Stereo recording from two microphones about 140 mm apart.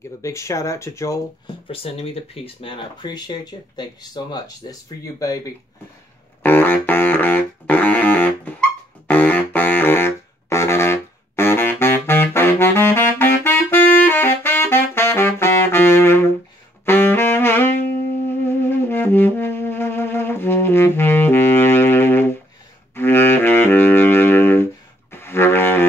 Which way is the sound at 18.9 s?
15° left (ahead or behind).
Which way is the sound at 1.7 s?
45° left (ahead or behind).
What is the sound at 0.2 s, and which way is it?
Speech, 20° left (ahead or behind).